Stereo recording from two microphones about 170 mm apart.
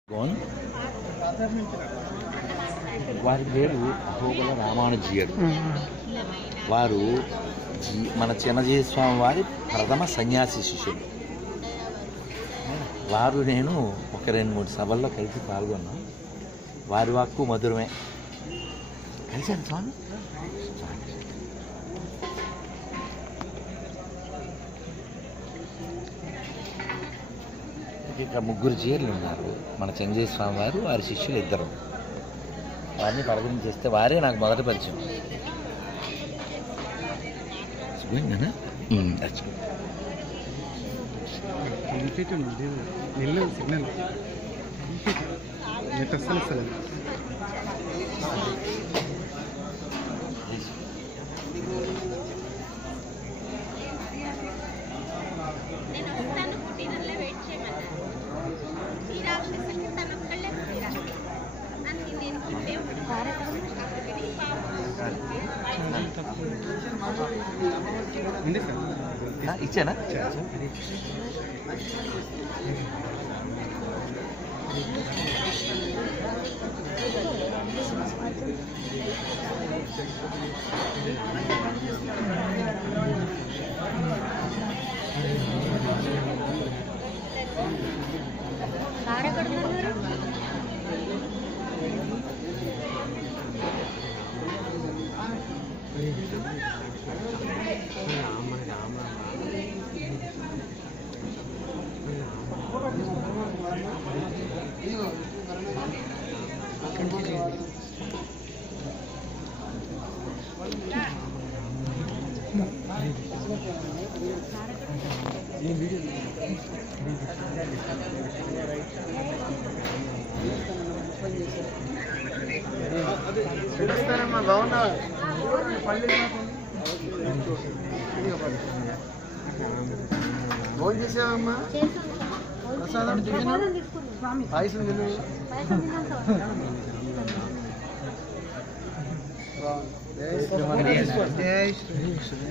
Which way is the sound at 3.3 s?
50° left (ahead or behind).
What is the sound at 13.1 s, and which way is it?
Speech, 15° left (ahead or behind).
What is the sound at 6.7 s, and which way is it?
Speech, 35° left (ahead or behind).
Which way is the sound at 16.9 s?
15° left (ahead or behind).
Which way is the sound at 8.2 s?
15° left (ahead or behind).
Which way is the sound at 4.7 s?
55° left (ahead or behind).